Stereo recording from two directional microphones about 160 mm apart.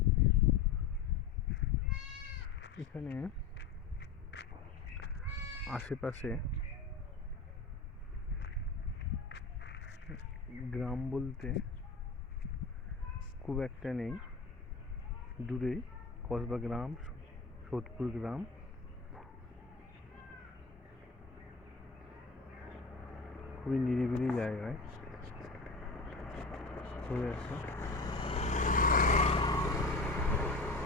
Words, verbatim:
এখানে আশেপাশে গ্রাম বলতে খুব একটা নেই, দূরেই কসবা গ্রাম, সোদপুর গ্রাম। খুবই নিরিবিলি জায়গায় হয়ে আছে।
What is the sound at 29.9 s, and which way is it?
Vehicle, 10° left (ahead or behind).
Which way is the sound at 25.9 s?
5° left (ahead or behind).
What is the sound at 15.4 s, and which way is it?
Speech, centre (ahead or behind).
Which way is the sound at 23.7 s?
Centre (ahead or behind).